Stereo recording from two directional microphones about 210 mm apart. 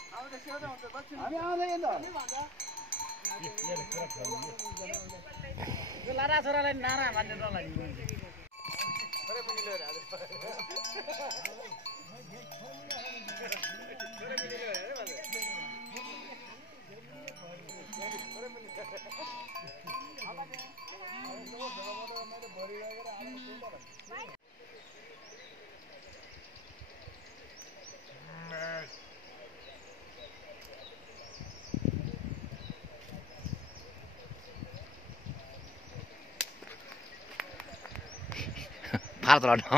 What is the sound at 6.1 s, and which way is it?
Speech, 55° right (ahead or behind).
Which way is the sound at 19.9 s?
40° right (ahead or behind).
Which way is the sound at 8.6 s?
45° left (ahead or behind).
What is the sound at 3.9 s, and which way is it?
Speech, 30° left (ahead or behind).